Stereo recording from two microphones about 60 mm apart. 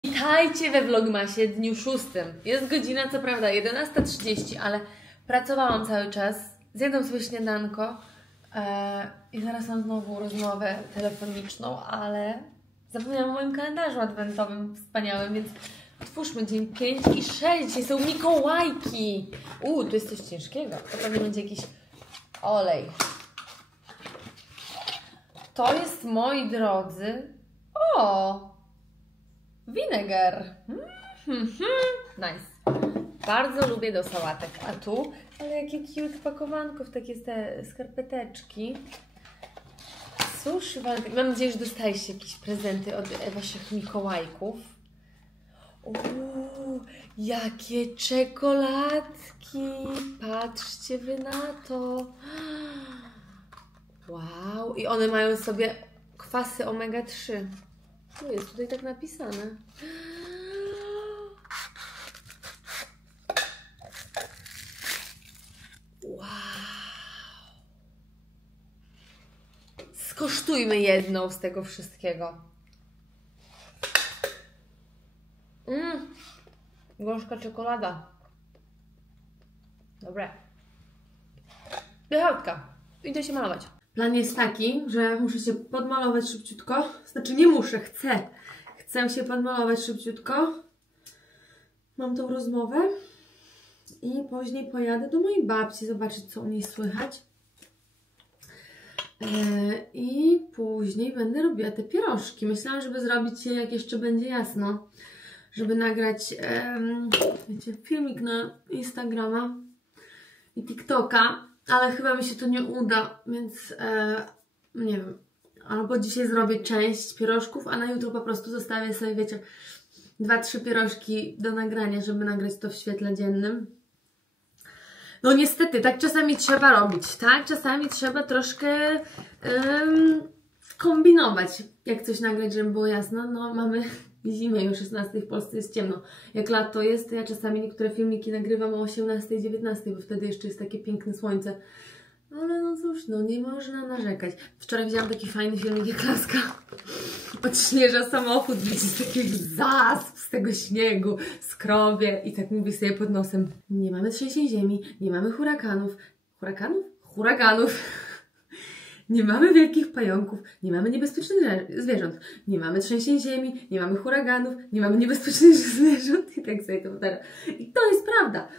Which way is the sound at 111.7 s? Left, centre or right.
Left.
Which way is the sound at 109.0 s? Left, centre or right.
Left.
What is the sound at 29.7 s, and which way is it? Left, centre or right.
Speech, centre.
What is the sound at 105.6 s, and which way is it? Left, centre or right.
Speech, left.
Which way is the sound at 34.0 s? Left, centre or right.
Left.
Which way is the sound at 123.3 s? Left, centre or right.
Centre.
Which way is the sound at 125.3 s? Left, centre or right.
Centre.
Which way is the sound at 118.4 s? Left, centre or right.
Centre.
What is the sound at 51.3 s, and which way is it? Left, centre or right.
Speech, centre.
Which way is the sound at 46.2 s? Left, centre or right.
Centre.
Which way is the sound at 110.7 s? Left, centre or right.
Left.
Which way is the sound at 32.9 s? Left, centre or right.
Centre.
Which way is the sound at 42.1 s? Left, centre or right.
Centre.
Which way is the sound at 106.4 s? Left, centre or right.
Left.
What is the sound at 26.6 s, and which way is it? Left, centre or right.
Speech, centre.